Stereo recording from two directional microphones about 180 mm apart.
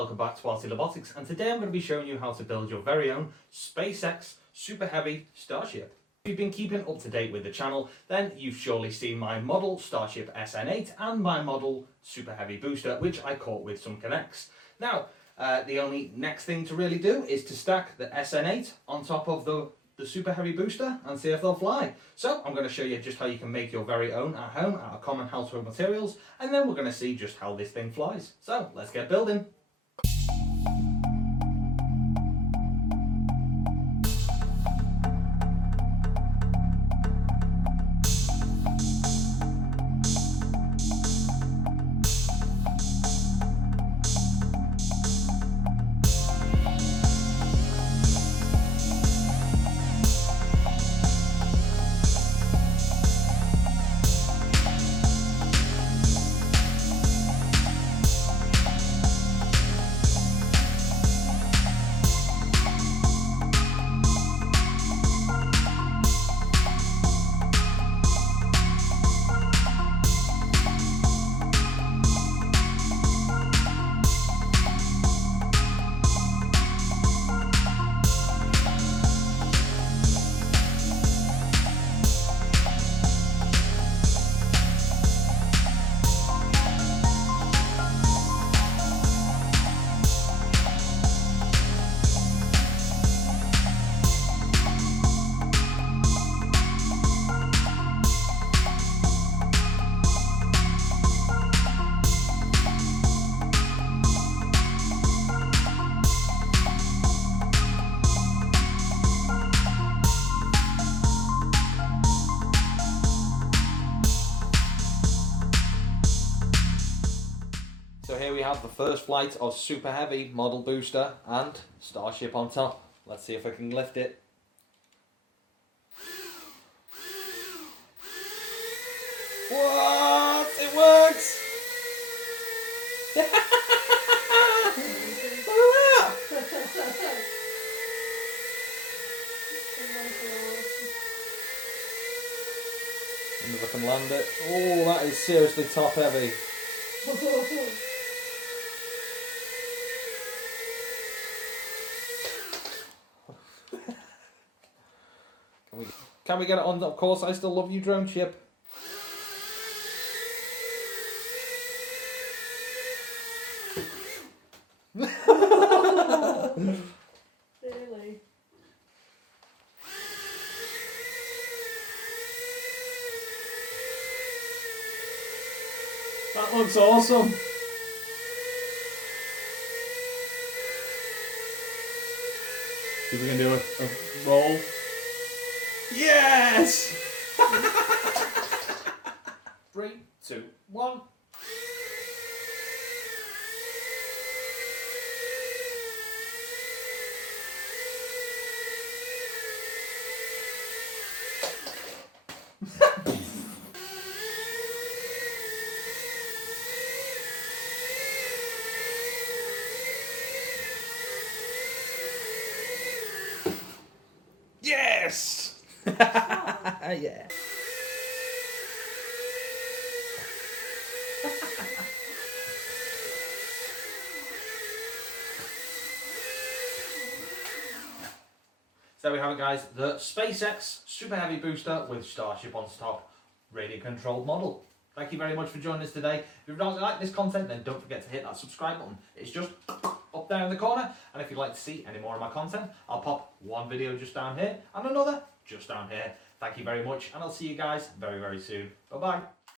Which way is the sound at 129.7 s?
30° left (ahead or behind).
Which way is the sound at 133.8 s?
25° left (ahead or behind).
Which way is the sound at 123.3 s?
40° left (ahead or behind).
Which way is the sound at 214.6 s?
Centre (ahead or behind).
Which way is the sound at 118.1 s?
15° left (ahead or behind).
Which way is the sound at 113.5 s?
Centre (ahead or behind).